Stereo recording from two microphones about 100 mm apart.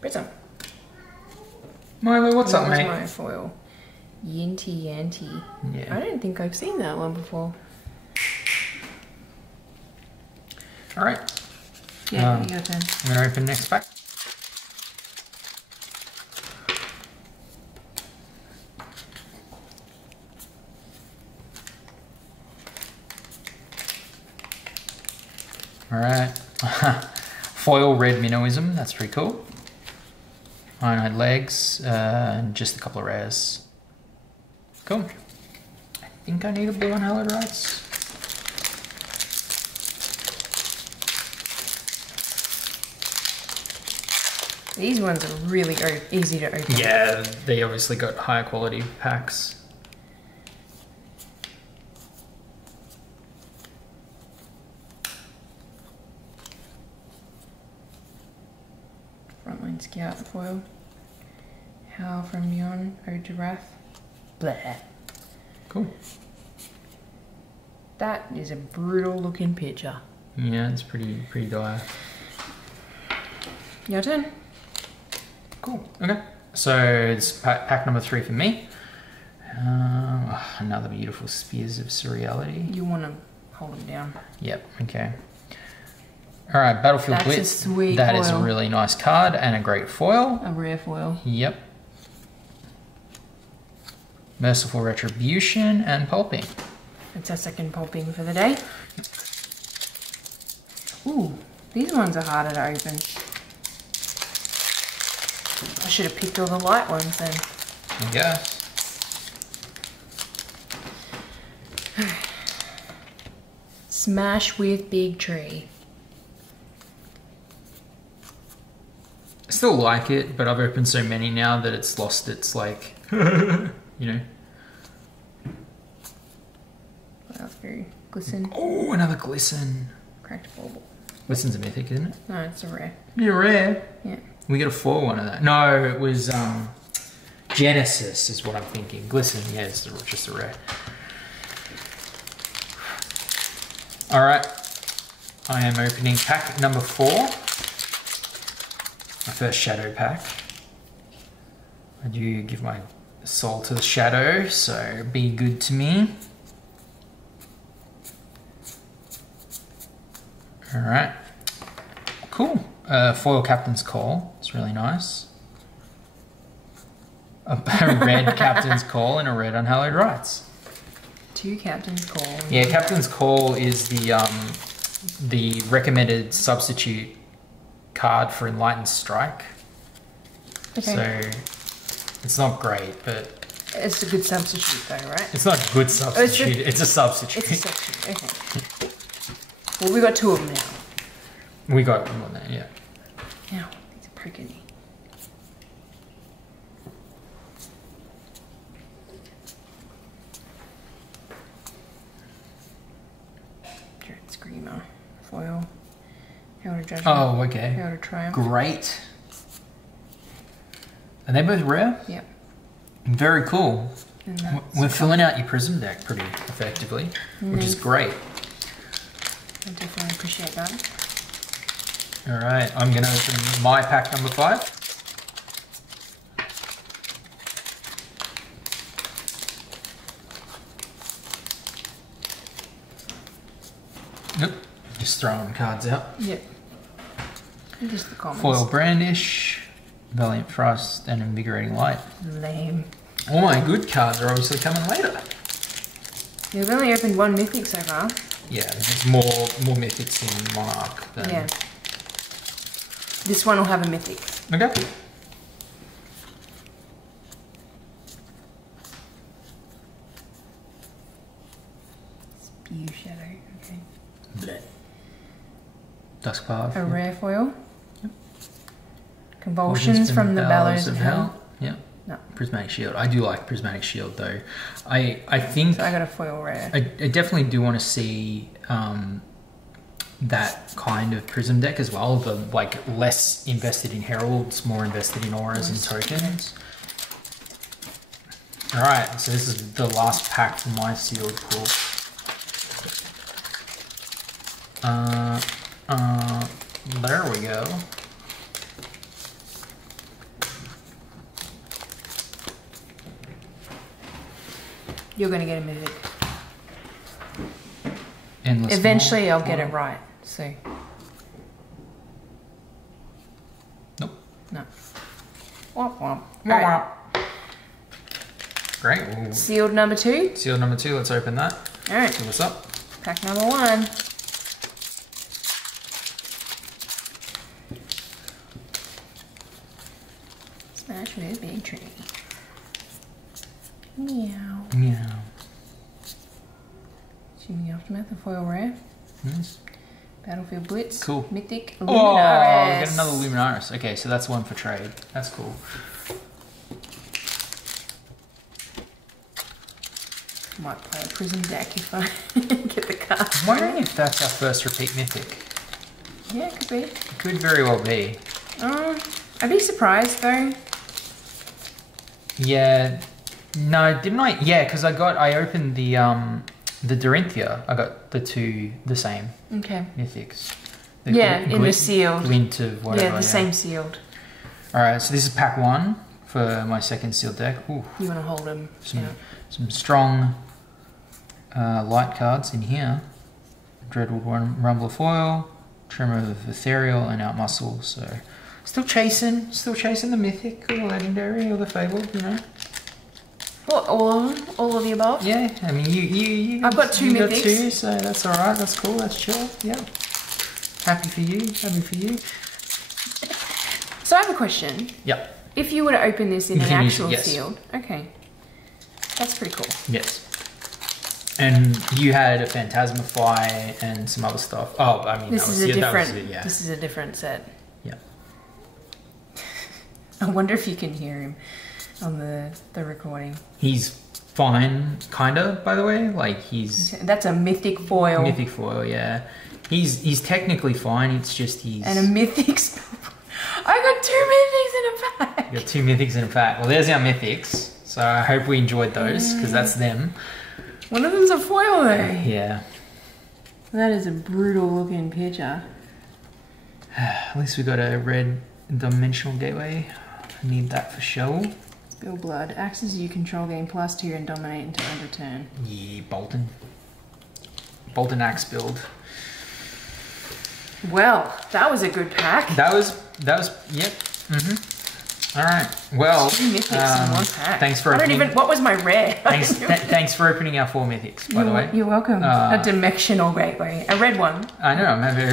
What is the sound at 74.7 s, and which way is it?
Camera, 5° right (ahead or behind).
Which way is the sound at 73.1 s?
5° right (ahead or behind).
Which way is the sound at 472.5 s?
10° right (ahead or behind).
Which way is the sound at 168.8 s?
Centre (ahead or behind).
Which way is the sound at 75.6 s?
Centre (ahead or behind).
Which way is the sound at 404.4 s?
15° right (ahead or behind).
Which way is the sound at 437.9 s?
Centre (ahead or behind).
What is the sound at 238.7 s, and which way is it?
Speech, centre (ahead or behind).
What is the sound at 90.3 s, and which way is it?
Speech, 10° right (ahead or behind).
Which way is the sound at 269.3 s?
10° right (ahead or behind).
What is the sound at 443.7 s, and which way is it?
Speech, 10° right (ahead or behind).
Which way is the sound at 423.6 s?
5° left (ahead or behind).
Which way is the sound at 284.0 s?
Centre (ahead or behind).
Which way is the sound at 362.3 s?
5° right (ahead or behind).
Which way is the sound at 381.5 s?
Centre (ahead or behind).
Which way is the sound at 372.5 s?
Centre (ahead or behind).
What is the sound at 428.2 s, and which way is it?
Speech, 5° left (ahead or behind).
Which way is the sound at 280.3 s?
Centre (ahead or behind).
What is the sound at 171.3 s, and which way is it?
Speech, 15° right (ahead or behind).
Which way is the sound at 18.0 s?
5° right (ahead or behind).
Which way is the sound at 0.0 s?
5° right (ahead or behind).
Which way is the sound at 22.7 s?
10° right (ahead or behind).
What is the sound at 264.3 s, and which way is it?
Speech, centre (ahead or behind).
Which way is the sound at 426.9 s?
10° right (ahead or behind).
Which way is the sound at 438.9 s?
15° right (ahead or behind).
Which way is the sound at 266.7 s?
10° right (ahead or behind).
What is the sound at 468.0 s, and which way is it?
Speech, 10° right (ahead or behind).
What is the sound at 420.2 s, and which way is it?
A woman's voice, 10° right (ahead or behind).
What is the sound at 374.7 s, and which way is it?
Speech, 5° left (ahead or behind).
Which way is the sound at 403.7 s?
5° right (ahead or behind).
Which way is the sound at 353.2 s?
Centre (ahead or behind).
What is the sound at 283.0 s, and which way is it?
Speech, 15° left (ahead or behind).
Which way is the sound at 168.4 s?
15° right (ahead or behind).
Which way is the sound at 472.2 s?
Centre (ahead or behind).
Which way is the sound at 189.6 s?
5° right (ahead or behind).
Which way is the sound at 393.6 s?
10° right (ahead or behind).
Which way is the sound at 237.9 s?
10° right (ahead or behind).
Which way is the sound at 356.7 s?
10° right (ahead or behind).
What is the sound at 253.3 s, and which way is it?
Speech, 15° right (ahead or behind).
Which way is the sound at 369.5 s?
15° right (ahead or behind).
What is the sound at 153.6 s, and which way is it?
Speech, 10° left (ahead or behind).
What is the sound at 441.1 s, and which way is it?
Speech, 15° right (ahead or behind).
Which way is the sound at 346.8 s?
5° right (ahead or behind).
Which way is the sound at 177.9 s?
5° left (ahead or behind).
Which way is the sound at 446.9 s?
5° left (ahead or behind).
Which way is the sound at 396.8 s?
15° right (ahead or behind).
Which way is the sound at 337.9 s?
10° right (ahead or behind).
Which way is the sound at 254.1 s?
Centre (ahead or behind).